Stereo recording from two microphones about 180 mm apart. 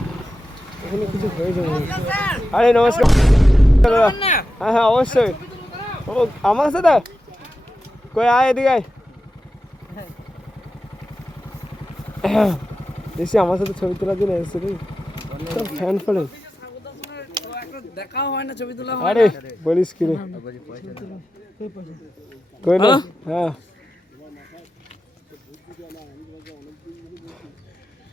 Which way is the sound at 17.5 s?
65° left (ahead or behind).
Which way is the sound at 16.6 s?
70° left (ahead or behind).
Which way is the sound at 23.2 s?
5° left (ahead or behind).